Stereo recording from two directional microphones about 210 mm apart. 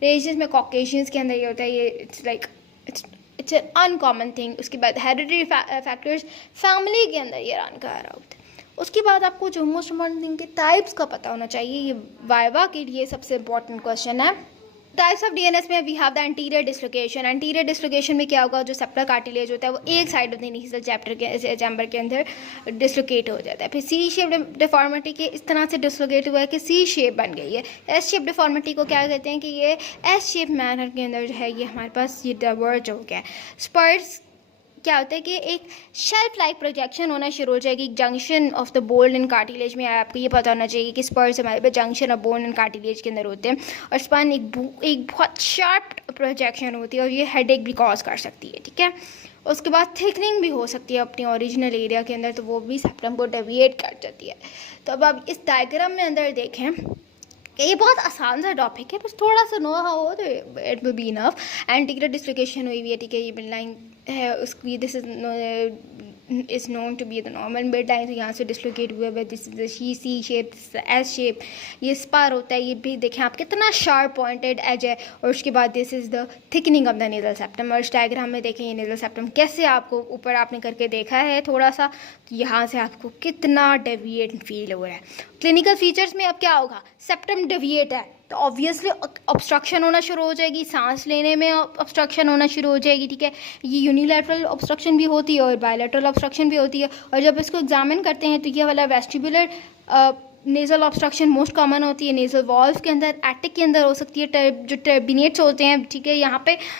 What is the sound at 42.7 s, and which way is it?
A woman's voice, 35° left (ahead or behind).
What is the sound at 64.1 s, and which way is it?
A woman's voice, 35° left (ahead or behind).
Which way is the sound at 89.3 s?
30° left (ahead or behind).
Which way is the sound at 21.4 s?
30° left (ahead or behind).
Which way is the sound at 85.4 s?
35° left (ahead or behind).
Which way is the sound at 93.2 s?
35° left (ahead or behind).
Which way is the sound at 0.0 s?
30° left (ahead or behind).